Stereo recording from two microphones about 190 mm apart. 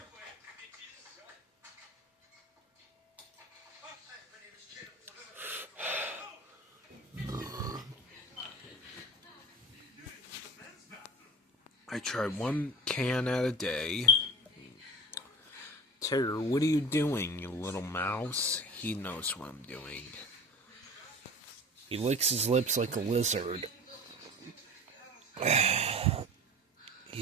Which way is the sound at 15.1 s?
10° left (ahead or behind).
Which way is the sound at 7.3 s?
15° right (ahead or behind).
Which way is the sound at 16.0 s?
20° left (ahead or behind).